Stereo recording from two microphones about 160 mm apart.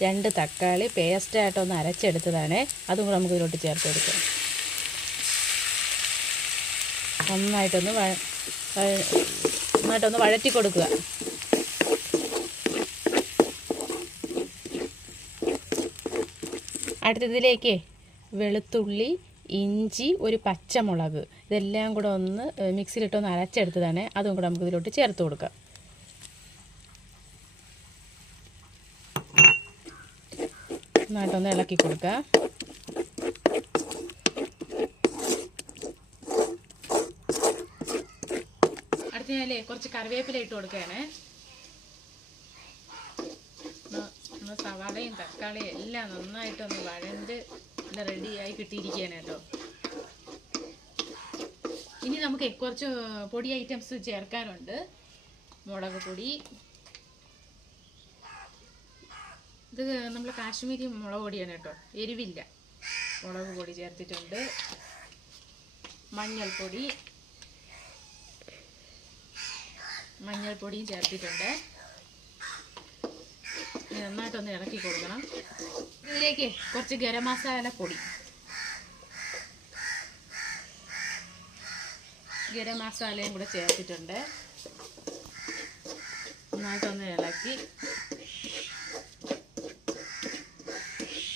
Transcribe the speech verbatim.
രണ്ട് തക്കാളി പേസ്റ്റായിട്ടൊന്ന് അരച്ചെടുത്തതാണ്, അതും കൂടെ നമുക്ക് ഇതിലോട്ട് ചേർത്ത് കൊടുക്കാം. നന്നായിട്ടൊന്ന് വ നന്നായിട്ടൊന്ന് വഴറ്റി കൊടുക്കുക. അടുത്തതിലേക്ക് വെളുത്തുള്ളി, ഇഞ്ചി, ഒരു പച്ചമുളക് ഇതെല്ലാം കൂടെ ഒന്ന് മിക്സിയിലിട്ടൊന്ന് അരച്ചെടുത്തതാണ്, അതും കൂടെ നമുക്ക് ഇതിലോട്ട് ചേർത്ത് കൊടുക്കാം. നന്നായിട്ടൊന്ന് ഇളക്കി കൊടുക്കുക. അടുത്ത ഞാനേ കുറച്ച് കറിവേപ്പില ഇട്ട് കൊടുക്കുകയാണ്. സവാളയും തക്കാളിയും എല്ലാം നന്നായിട്ടൊന്ന് വഴണ്ട് നല്ല റെഡിയായി കിട്ടിയിരിക്കുകയാണ് കേട്ടോ. ഇനി നമുക്ക് കുറച്ച് പൊടി ഐറ്റംസ് ചേർക്കാനുണ്ട്. മുളക് പൊടി, ഇത് നമ്മൾ കാശ്മീരി മുളക് പൊടിയാണ് കേട്ടോ, എരിവില്ല. മുളക് പൊടി ചേർത്തിട്ടുണ്ട്. മഞ്ഞൾപ്പൊടി മഞ്ഞൾപ്പൊടിയും ചേർത്തിട്ടുണ്ട്. നന്നായിട്ടൊന്ന് ഇളക്കി കൊടുക്കണം. ഇതിലേക്ക് കുറച്ച് ഗരം മസാല പൊടി ഗരം മസാലയും കൂടെ ചേർത്തിട്ടുണ്ട്. നന്നായിട്ടൊന്ന് ഇളക്കി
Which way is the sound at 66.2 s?
5° right (ahead or behind).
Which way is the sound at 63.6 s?
5° right (ahead or behind).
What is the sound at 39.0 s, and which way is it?
Speech, centre (ahead or behind).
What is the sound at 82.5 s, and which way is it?
Speech, 5° left (ahead or behind).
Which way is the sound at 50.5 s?
Centre (ahead or behind).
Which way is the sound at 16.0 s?
5° right (ahead or behind).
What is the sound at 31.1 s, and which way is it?
Speech, centre (ahead or behind).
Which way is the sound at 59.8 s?
Centre (ahead or behind).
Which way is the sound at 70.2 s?
5° right (ahead or behind).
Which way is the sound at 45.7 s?
Centre (ahead or behind).